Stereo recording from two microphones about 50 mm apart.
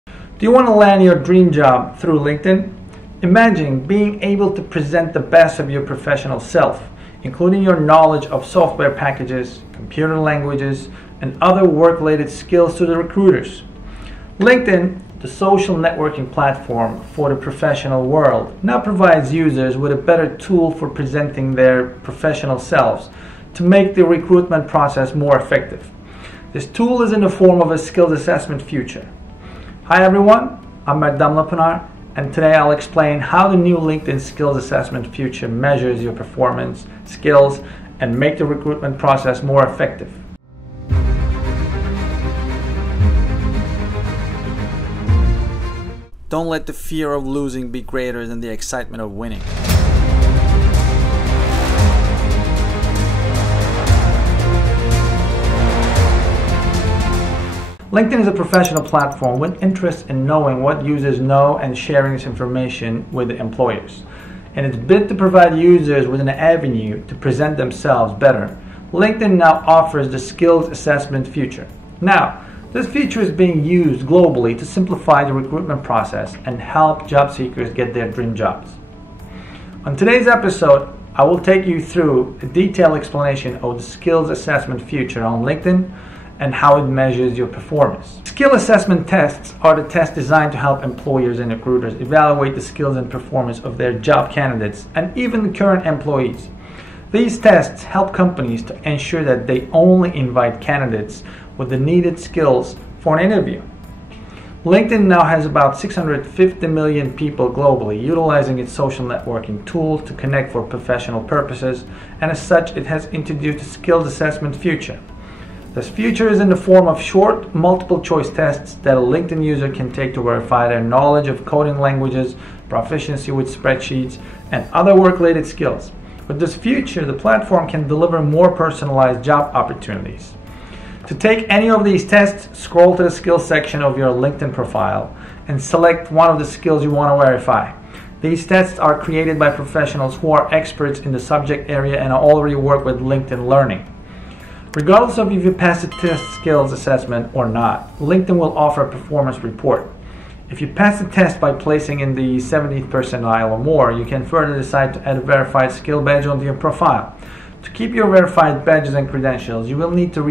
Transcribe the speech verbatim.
Do you want to land your dream job through LinkedIn? Imagine being able to present the best of your professional self, including your knowledge of software packages, computer languages, and other work-related skills to the recruiters. LinkedIn, the social networking platform for the professional world, now provides users with a better tool for presenting their professional selves to make the recruitment process more effective. This tool is in the form of a skills assessment feature. Hi everyone, I'm Mert Damlapınar, and today I'll explain how the new LinkedIn skills assessment feature measures your performance, skills, and make the recruitment process more effective. Don't let the fear of losing be greater than the excitement of winning. LinkedIn is a professional platform with interest in knowing what users know and sharing this information with the employers. In its bid to provide users with an avenue to present themselves better, LinkedIn now offers the skills assessment feature. Now, this feature is being used globally to simplify the recruitment process and help job seekers get their dream jobs. On today's episode, I will take you through a detailed explanation of the skills assessment feature on LinkedIn and how it measures your performance. Skill assessment tests are the tests designed to help employers and recruiters evaluate the skills and performance of their job candidates and even current employees. These tests help companies to ensure that they only invite candidates with the needed skills for an interview. LinkedIn now has about six hundred fifty million people globally utilizing its social networking tool to connect for professional purposes, and as such it has introduced a skills assessment feature. This feature is in the form of short, multiple choice tests that a LinkedIn user can take to verify their knowledge of coding languages, proficiency with spreadsheets, and other work-related skills. With this feature, the platform can deliver more personalized job opportunities. To take any of these tests, scroll to the skills section of your LinkedIn profile and select one of the skills you want to verify. These tests are created by professionals who are experts in the subject area and already work with LinkedIn Learning. Regardless of if you pass the test skills assessment or not, LinkedIn will offer a performance report. If you pass the test by placing in the seventieth percentile or more, you can further decide to add a verified skill badge onto your profile. To keep your verified badges and credentials, you will need to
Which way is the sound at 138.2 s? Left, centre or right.
Centre.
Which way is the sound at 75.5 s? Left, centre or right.
Centre.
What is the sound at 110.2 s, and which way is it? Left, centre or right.
Speech, centre.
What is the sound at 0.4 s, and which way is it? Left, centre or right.
A man's voice, centre.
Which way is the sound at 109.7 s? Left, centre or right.
Centre.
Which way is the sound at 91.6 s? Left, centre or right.
Centre.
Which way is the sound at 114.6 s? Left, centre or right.
Centre.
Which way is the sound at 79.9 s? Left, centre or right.
Centre.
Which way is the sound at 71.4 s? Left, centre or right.
Centre.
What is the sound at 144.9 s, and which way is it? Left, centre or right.
Speech, centre.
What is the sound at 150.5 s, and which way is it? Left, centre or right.
Speech, centre.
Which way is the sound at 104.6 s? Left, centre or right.
Centre.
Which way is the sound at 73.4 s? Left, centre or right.
Centre.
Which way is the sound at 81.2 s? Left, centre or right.
Centre.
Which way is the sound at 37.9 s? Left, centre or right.
Centre.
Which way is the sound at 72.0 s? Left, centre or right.
Left.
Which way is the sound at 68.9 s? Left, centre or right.
Centre.